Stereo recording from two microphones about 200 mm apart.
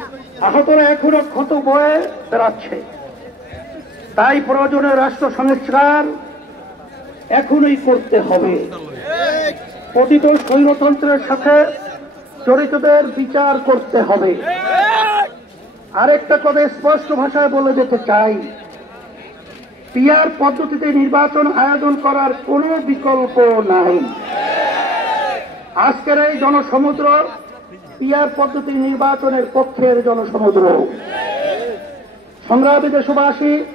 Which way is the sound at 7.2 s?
35° left (ahead or behind).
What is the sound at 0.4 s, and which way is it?
A man's voice, 35° left (ahead or behind).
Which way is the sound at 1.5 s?
15° left (ahead or behind).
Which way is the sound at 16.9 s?
15° right (ahead or behind).